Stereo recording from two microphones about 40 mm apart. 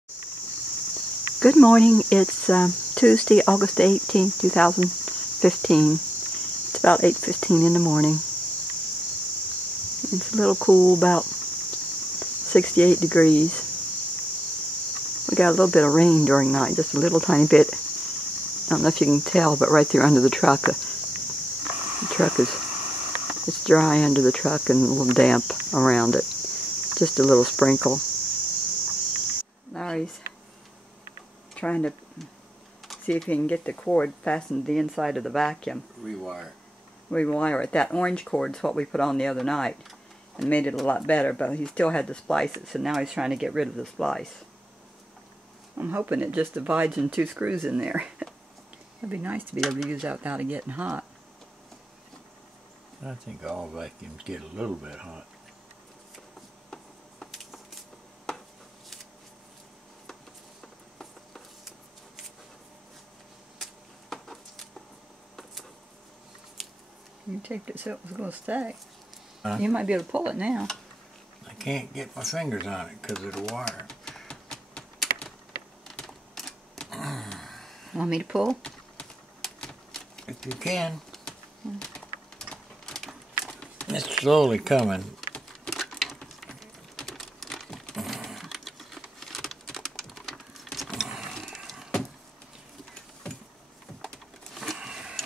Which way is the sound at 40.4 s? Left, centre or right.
Left.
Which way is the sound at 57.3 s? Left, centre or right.
Centre.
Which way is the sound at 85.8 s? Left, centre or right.
Centre.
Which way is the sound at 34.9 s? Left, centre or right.
Centre.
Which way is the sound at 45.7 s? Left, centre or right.
Right.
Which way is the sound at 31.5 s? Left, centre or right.
Left.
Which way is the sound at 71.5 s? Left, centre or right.
Centre.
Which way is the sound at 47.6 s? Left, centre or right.
Right.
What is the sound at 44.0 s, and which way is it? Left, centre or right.
Speech, centre.